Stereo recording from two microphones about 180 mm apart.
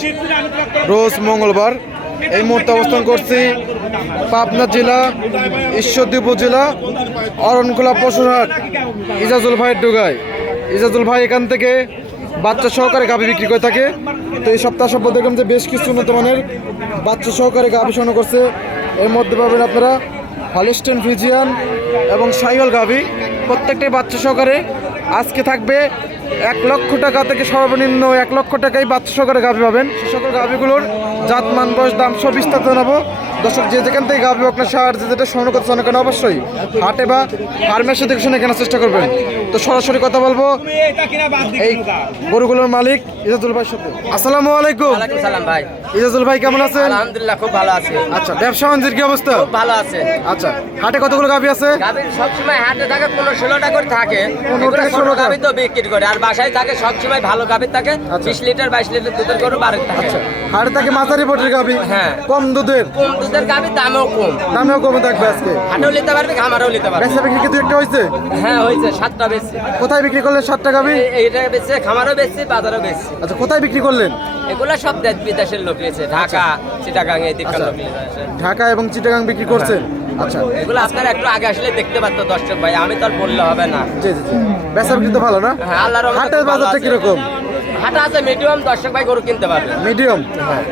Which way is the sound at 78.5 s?
15° right (ahead or behind).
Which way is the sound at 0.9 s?
15° right (ahead or behind).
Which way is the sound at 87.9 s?
5° right (ahead or behind).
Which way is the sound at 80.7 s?
Centre (ahead or behind).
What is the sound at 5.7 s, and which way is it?
Speech, 10° right (ahead or behind).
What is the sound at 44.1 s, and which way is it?
Speech, 5° right (ahead or behind).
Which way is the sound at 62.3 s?
20° right (ahead or behind).